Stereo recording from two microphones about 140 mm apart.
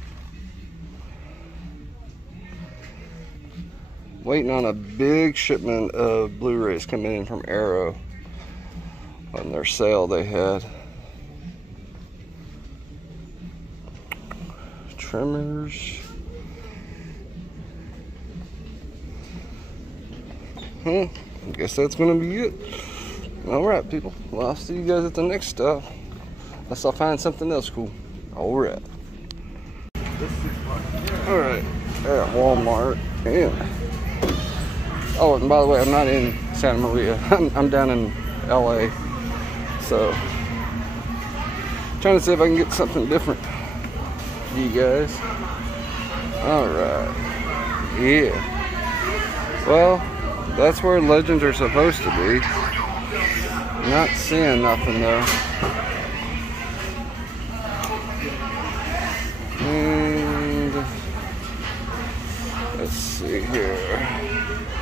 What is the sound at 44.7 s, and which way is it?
Speech, 10° left (ahead or behind).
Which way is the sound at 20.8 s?
20° left (ahead or behind).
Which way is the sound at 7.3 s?
15° left (ahead or behind).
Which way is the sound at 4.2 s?
20° left (ahead or behind).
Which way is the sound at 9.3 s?
10° left (ahead or behind).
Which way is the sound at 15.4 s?
5° left (ahead or behind).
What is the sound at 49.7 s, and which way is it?
Speech, 15° left (ahead or behind).